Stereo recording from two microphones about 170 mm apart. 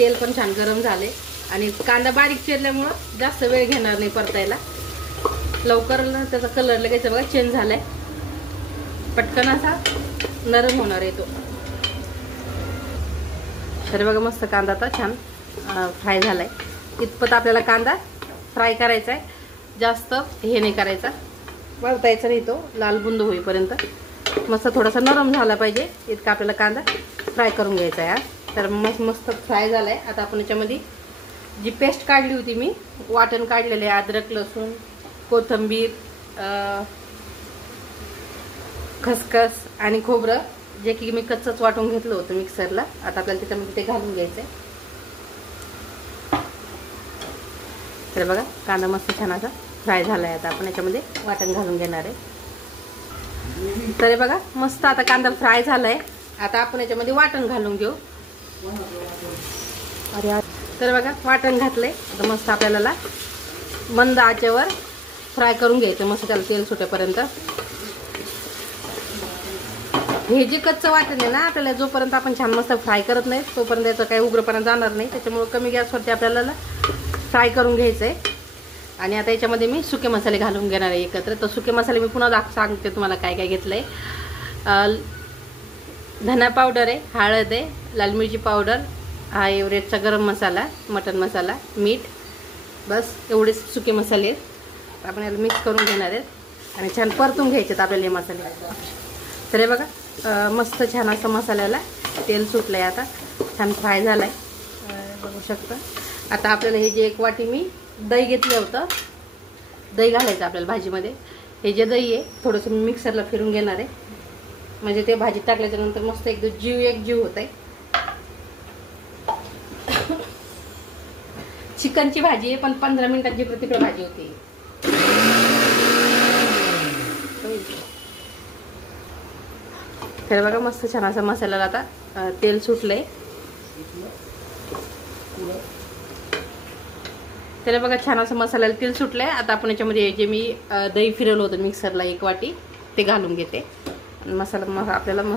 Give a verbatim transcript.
तेल पण छान गरम झाले आणि कांदा बारीक चिरल्यामुळं जास्त वेळ घेणार नाही परतायला. लवकर ना त्याचा कलर लगेच बघा चेंज झालाय, पटकन असा नरम होणार आहे तो. तर बघा मस्त कांदा आता छान फ्राय झालाय. इतपत आपल्याला कांदा फ्राय करायचा आहे, जास्त हे नाही करायचा, परतायचा नाही तो लाल बुंद होईपर्यंत. मस्त थोडासा नरम झाला पाहिजे इतका आपल्याला कांदा फ्राय करून घ्यायचा आहे. तर मस्त मस्त फ्राय झालाय. आता आपण याच्यामध्ये जी पेस्ट काढली होती मी, वाटण काढलेले अद्रक लसूण कोथिंबीर खसखस आणि खोबरं, जे की मी कच्चंच वाटून घेतलं होतं मिक्सरला. आता आपल्याला त्याच्यामध्ये ते घालून घ्यायचं आहे. तर बघा कांदा मस्त छान असा फ्राय झाला आहे. आता आपण याच्यामध्ये वाटण घालून घेणार आहे. तर बघा मस्त आता कांदा फ्राय झाला आहे. आता आपण याच्यामध्ये वाटण घालून घेऊ. अरे तर बघा वाटण घातलंय. आता मस्त आपल्याला मंद आचेवर फ्राय करून घ्यायचं, मस्त त्याला तेल सुटेपर्यंत. हे जे कच्चं वाटण आहे ना, आपल्याला जोपर्यंत आपण छान मस्त फ्राय करत नाही तोपर्यंत याचं काही उग्रपणा जाणार नाही. त्याच्यामुळे कमी गॅसवरती आपल्याला फ्राय करून घ्यायचं आहे. आणि आता याच्यामध्ये मी सुके मसाले घालून घेणार आहे एकत्र. तर सुके मसाले मी पुन्हा दाख सांगते तुम्हाला काय काय घेतलं आहे. धना पावडर आहे, हळद आहे, लाल मिरची पावडर, हा एव्हरेस्टचा गरम मसाला, मटन मसाला, मीठ, बस एवढेच सुके मसाले आहेत. आपण याला मिक्स करून घेणार आहेत आणि छान परतून घ्यायचे आहेत आपल्याला हे मसाले. तर हे बघा मस्त छान असं मसाल्याला तेल सुटलं आहे, आता छान फ्राय झालं आहे बघू शकता. आता आपल्याला हे जे एक वाटी मी दही घेतलं होतं, दही घालायचं आपल्याला भाजीमध्ये. हे जे दही आहे थोडंसं मी मिक्सरला फिरून घेणार आहे, म्हणजे ते भाजीत टाकल्याच्यानंतर मस्त एकदम जीव एक जीव होत आहे. चिकनची भाजी आहे पण पंधरा मिनिटांची प्रतिक्रिया भाजी होती. तर बघा मस्त छान असा मसाल्याला आता तेल सुटलंय. त्याला बघा छान असं मसाल्याला तेल सुटलंय. आता आपण याच्यामध्ये जे मी दही फिरवलं होतं मिक्सरला एक वाटी ते घालून घेते. मसाला मग आपल्याला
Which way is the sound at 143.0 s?
45° left (ahead or behind).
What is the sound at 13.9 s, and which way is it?
Stir, 10° left (ahead or behind).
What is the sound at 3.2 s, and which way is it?
Stir, 65° right (ahead or behind).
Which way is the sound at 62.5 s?
10° left (ahead or behind).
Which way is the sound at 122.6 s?
55° left (ahead or behind).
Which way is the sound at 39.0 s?
10° right (ahead or behind).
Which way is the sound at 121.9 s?
40° left (ahead or behind).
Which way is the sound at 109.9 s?
20° right (ahead or behind).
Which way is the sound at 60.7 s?
5° left (ahead or behind).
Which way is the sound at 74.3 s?
5° right (ahead or behind).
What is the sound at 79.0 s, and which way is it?
A woman's voice, 5° left (ahead or behind).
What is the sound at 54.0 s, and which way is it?
Stir, 15° left (ahead or behind).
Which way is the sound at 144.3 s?
15° left (ahead or behind).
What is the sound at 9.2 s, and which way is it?
Stir, 75° right (ahead or behind).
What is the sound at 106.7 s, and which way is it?
A woman's voice, 15° right (ahead or behind).